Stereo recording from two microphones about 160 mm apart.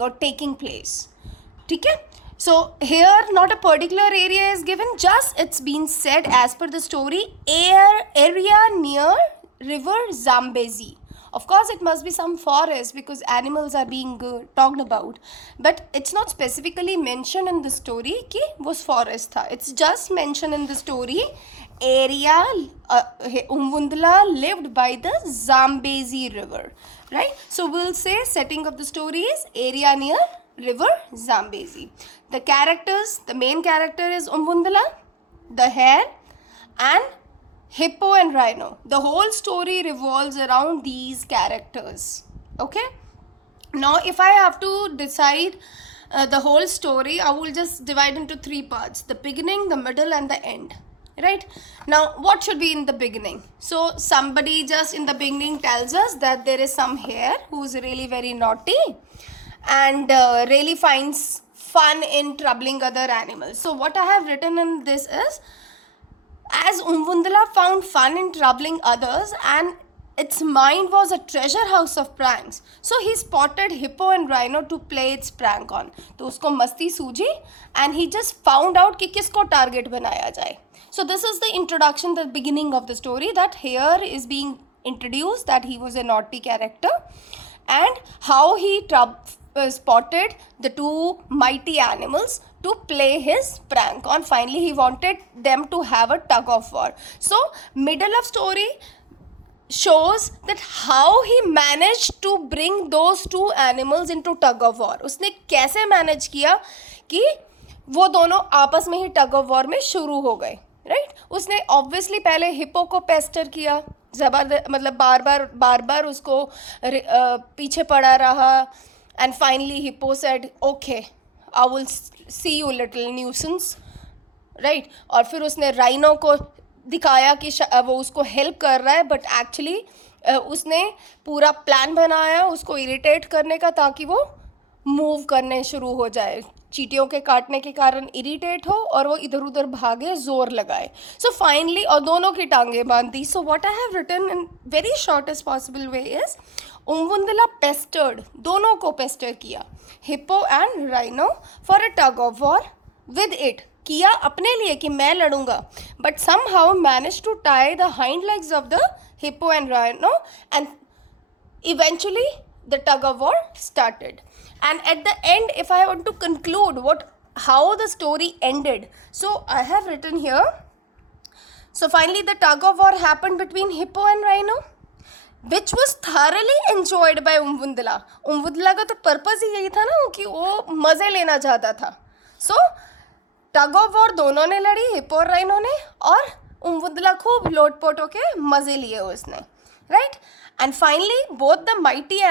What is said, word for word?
or taking place. Okay? So here not a particular area is given, just it's been said as per the story, air area near river Zambezi. Of course it must be some forest because animals are being uh, talked about, but it's not specifically mentioned in the story कि वो forest था. It's just mentioned in the story area uh, Umvundla lived by the Zambezi river, right? So we'll say setting of the story is area near river Zambezi. The characters, the main character is Umvundla, the hare and hippo and rhino. The whole story revolves around these characters. Okay. Now if I have to decide uh, the whole story, I will just divide into three parts: the beginning, the middle and the end. Right. Now what should be in the beginning? So somebody just in the beginning tells us that there is some hare who is really very naughty and uh, really finds fun in troubling other animals. So what I have written in this is, as Umvundla found fun in troubling others and its mind was a treasure house of pranks, so he spotted hippo and rhino to play its prank on. तो उसको मस्ती सूझी and he just found out कि किसको target बनाया जाए. So this is the introduction, the beginning of the story, that here is being introduced that he was a naughty character and how he uh, spotted the two mighty animals to play his prank on. Finally he wanted them to have a tug of war. So middle of story shows that how he managed to bring those two animals into tug of war. उसने कैसे manage किया कि वो दोनों आपस में ही tug of war में शुरू हो गए, right? उसने obviously पहले हिप्पो को पेस्टर किया, जबरदस्त मतलब बार बार बार बार उसको पीछे पड़ा रहा, and finally Hippo said, okay, I will see you little nuisance, right? और फिर उसने राइनो को दिखाया कि वो उसको हेल्प कर रहा है, बट एक्चुअली उसने पूरा प्लान बनाया उसको इरिटेट करने का ताकि वो मूव करने शुरू हो जाए, चींटियों के काटने के कारण इरिटेट हो और वो इधर उधर भागे, जोर लगाए. सो फाइनली और दोनों की टांगें बांध दी. So what I have written in very shortest possible way is, उमवुंदला पेस्टर्ड, दोनों को पेस्टर किया, hippo and rhino for a tug of war with it, किया अपने लिए कि मैं लड़ूंगा, but somehow manage to tie the hind legs of the hippo and rhino and eventually the tug of war started. And at the end, if I want to conclude what how the story ended, so I have written here, so finally the tug of war happened between hippo and rhino, which was thoroughly enjoyed by Umvundla. Umvundla का तो purpose ही यही था ना कि वो मज़े लेना चाहता था. So tug of war दोनों ने लड़ी, हिप्पो और राइनो ने, और Umvundla खूब लोटपोट होके मज़े लिए उसने, right? And finally both the mighty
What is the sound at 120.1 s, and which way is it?
Speech, 60° right (ahead or behind).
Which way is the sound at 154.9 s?
60° right (ahead or behind).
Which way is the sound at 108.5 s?
40° right (ahead or behind).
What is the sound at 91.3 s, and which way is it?
A woman's voice, 45° right (ahead or behind).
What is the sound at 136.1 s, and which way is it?
A woman's voice, 40° right (ahead or behind).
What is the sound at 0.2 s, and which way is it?
A woman's voice, 45° right (ahead or behind).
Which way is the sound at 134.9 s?
45° right (ahead or behind).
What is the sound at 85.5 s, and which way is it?
A woman's voice, 40° right (ahead or behind).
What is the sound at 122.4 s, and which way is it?
A woman's voice, 50° right (ahead or behind).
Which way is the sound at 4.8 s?
70° right (ahead or behind).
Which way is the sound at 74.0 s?
45° right (ahead or behind).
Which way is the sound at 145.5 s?
80° right.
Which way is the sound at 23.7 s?
45° right (ahead or behind).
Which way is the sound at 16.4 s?
45° right (ahead or behind).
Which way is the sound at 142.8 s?
65° right (ahead or behind).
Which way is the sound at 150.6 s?
55° right (ahead or behind).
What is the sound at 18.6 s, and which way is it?
A woman's voice, 40° right (ahead or behind).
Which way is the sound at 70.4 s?
60° right (ahead or behind).